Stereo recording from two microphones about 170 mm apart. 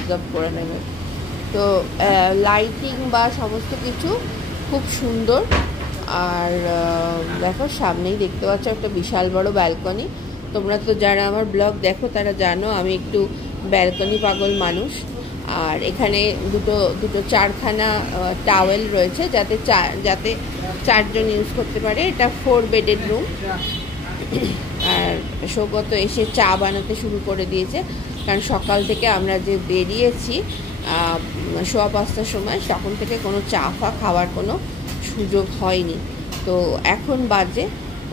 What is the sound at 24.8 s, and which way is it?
Vehicle, 40° left (ahead or behind).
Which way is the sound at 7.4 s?
30° left (ahead or behind).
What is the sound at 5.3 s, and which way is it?
Speech, 25° left (ahead or behind).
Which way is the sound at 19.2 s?
30° left (ahead or behind).